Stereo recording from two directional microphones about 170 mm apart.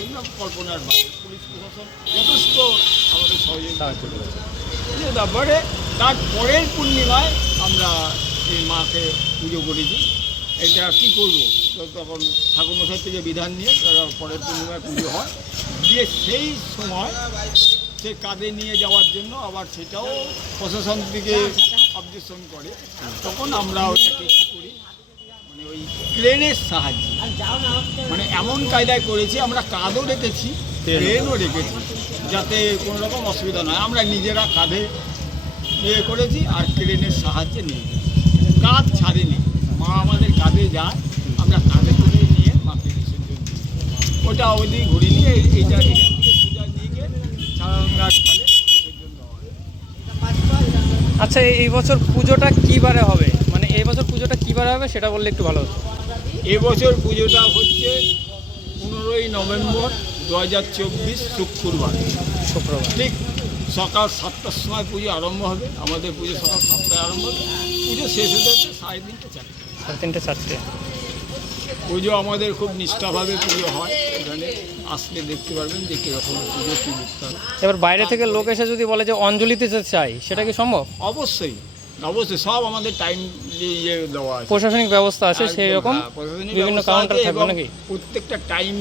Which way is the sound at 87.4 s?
25° right (ahead or behind).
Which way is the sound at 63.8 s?
5° left (ahead or behind).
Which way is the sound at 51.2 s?
15° right (ahead or behind).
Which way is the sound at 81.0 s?
10° right (ahead or behind).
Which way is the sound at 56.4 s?
Centre (ahead or behind).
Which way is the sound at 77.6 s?
20° right (ahead or behind).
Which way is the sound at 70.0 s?
15° right (ahead or behind).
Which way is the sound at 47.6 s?
5° right (ahead or behind).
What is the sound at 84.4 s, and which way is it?
A man's voice, 25° right (ahead or behind).